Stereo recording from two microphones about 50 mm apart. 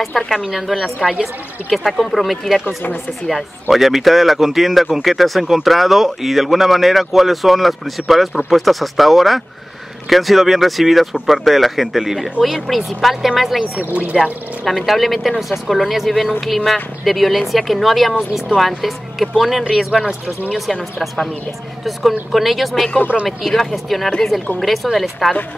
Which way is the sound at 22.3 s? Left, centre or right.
Centre.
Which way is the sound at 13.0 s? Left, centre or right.
Centre.